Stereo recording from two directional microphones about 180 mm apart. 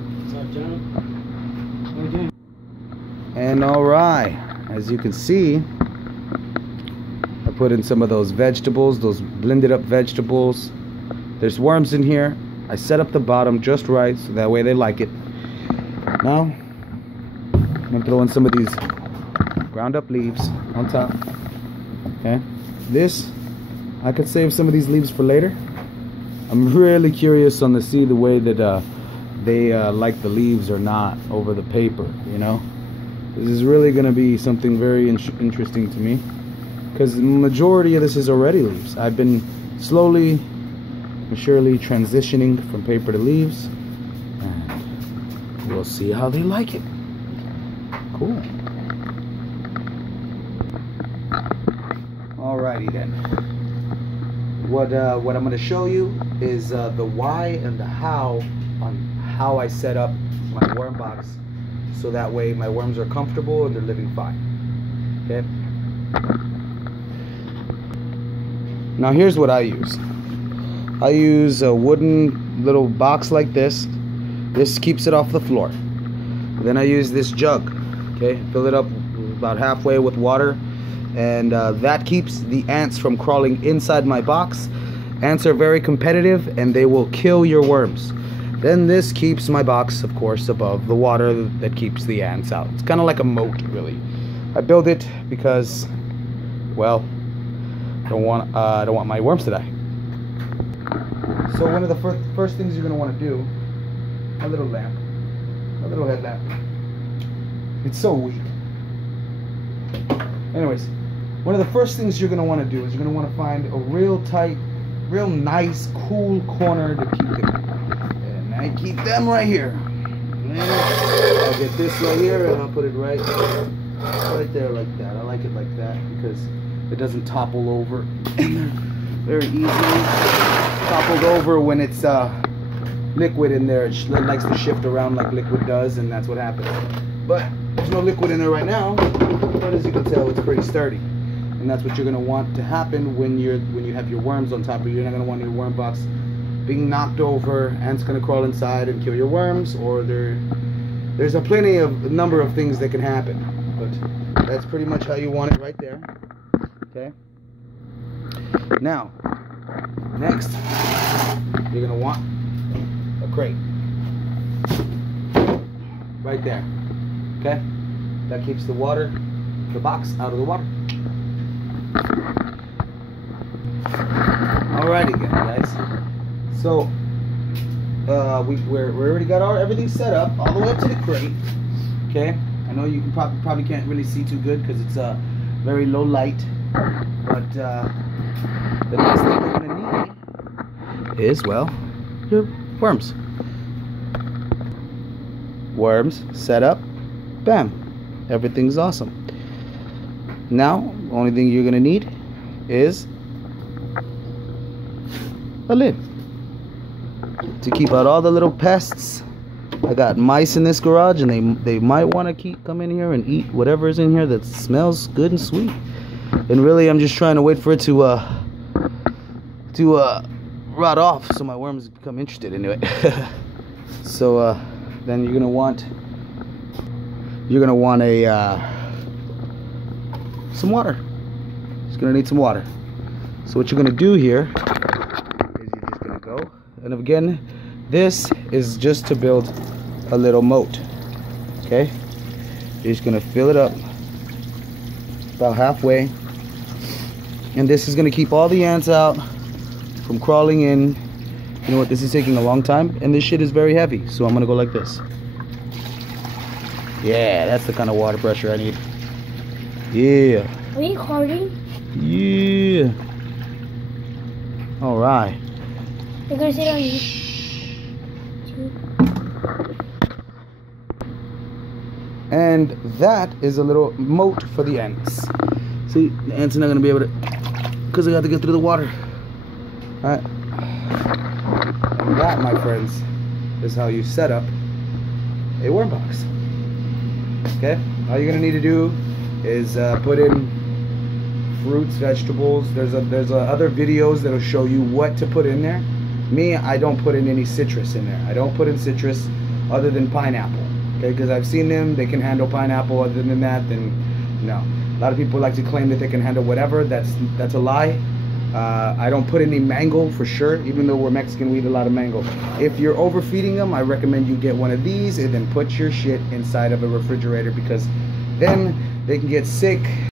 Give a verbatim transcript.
What's up, John? Okay. And all right, as you can see, I put in some of those vegetables, those blended up vegetables. There's worms in here. I set up the bottom just right so that way they like it. Now I'm gonna throw in some of these ground up leaves on top. Okay, this I could save some of these leaves for later. I'm really curious on to see the way that uh, they uh, like the leaves or not over the paper, you know. This is really going to be something very in interesting to me, because the majority of this is already leaves. I've been slowly but surely transitioning from paper to leaves, and we'll see how they like it. Cool. Alrighty then. What uh, what I'm going to show you is uh, the why and the how on how I set up my worm box, so that way my worms are comfortable and they're living fine. Okay. Now here's what I use. I use a wooden little box like this. This keeps it off the floor. Then I use this jug. Okay, fill it up about halfway with water, and uh, that keeps the ants from crawling inside my box. Ants are very competitive and they will kill your worms. Then this keeps my box, of course, above the water that keeps the ants out. It's kind of like a moat, really. I build it because, well, I don't want uh, I don't want my worms to die. So one of the first first things you're gonna want to do, a little lamp, a little headlamp. It's so weak. Anyways, one of the first things you're gonna want to do is you're gonna want to find a real tight, real nice, cool corner to keep it. I keep them right here. I'll get this right here and I'll put it right, right there like that. I like it like that because it doesn't topple over. Very easily toppled over when it's uh, liquid in there. It likes to shift around like liquid does, and that's what happens. But there's no liquid in there right now. But as you can tell, it's pretty sturdy. And that's what you're gonna want to happen when you're when you have your worms on top of you. You're not gonna want your worm box being knocked over, ants gonna crawl inside and kill your worms, or there there's a plenty of a number of things that can happen, but that's pretty much how you want it right there. Okay, now next you're gonna want a crate right there. Okay, that keeps the water the box out of the water. Alrighty, guys. So uh, we we're, we already got our everything set up all the way up to the crate. Okay. I know you can probably probably can't really see too good because it's a uh, very low light. But uh, the next thing we're gonna need is, well, your worms. Worms set up. Bam. Everything's awesome. Now, the only thing you're gonna need is a lid to keep out all the little pests. I got mice in this garage, and they they might want to keep come in here and eat whatever's in here that smells good and sweet. And really, I'm just trying to wait for it to uh to uh rot off so my worms become interested into it. So uh, then you're gonna want you're gonna want a uh, some water. Just gonna need some water. So what you're gonna do here is you're just gonna go, and again, this is just to build a little moat. Okay, you're just gonna fill it up about halfway, and this is gonna keep all the ants out from crawling in. You know what, this is taking a long time, and this shit is very heavy, so I'm gonna go like this. Yeah, that's the kind of water pressure I need. Yeah. Are you recording? Yeah. All right. You're gonna sit on YouTube. And that is a little moat for the ants. See, the ants are not gonna be able to, because they got to get through the water. All right. And that, my friends, is how you set up a worm box. Okay, all you're gonna need to do is uh, put in fruits, vegetables. There's a there's a other videos that'll show you what to put in there. Me, I don't put in any citrus in there. I don't put in citrus other than pineapple. Okay, because I've seen them, they can handle pineapple. Other than that, then no. A lot of people like to claim that they can handle whatever. That's that's a lie. Uh, I don't put any mango for sure, even though we're Mexican, we eat a lot of mango. If you're overfeeding them, I recommend you get one of these and then put your shit inside of a refrigerator, because then they can get sick.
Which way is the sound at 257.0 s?
Centre (ahead or behind).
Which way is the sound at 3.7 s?
15° right (ahead or behind).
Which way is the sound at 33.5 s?
40° left (ahead or behind).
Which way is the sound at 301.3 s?
Centre (ahead or behind).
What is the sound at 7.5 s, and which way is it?
Speech, 15° right (ahead or behind).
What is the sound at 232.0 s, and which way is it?
Speech, 5° right (ahead or behind).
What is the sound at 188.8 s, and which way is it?
Vehicle, 20° right (ahead or behind).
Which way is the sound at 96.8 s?
Centre (ahead or behind).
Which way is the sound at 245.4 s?
5° left (ahead or behind).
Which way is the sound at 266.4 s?
10° left (ahead or behind).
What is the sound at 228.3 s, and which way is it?
Speech, 30° right (ahead or behind).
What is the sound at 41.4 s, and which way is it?
Speech, 45° left (ahead or behind).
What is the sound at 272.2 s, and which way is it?
Speech, 15° right (ahead or behind).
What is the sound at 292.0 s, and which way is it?
Speech, centre (ahead or behind).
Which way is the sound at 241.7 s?
5° right (ahead or behind).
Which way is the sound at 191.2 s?
5° right (ahead or behind).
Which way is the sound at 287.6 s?
5° left (ahead or behind).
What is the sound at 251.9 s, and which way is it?
Speech, centre (ahead or behind).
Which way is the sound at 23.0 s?
40° left (ahead or behind).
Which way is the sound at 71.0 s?
10° right (ahead or behind).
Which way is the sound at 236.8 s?
5° right (ahead or behind).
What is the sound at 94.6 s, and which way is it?
Speech, centre (ahead or behind).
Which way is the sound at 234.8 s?
25° right (ahead or behind).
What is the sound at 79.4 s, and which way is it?
Speech, 10° right (ahead or behind).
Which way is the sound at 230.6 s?
15° right (ahead or behind).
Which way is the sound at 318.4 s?
5° left (ahead or behind).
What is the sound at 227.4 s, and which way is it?
Speech, 5° right (ahead or behind).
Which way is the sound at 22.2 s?
45° left (ahead or behind).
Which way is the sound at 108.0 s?
30° right (ahead or behind).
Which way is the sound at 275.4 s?
25° right (ahead or behind).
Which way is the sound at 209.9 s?
10° right (ahead or behind).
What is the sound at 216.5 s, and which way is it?
Speech, centre (ahead or behind).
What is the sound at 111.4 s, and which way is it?
A man's voice, 20° right (ahead or behind).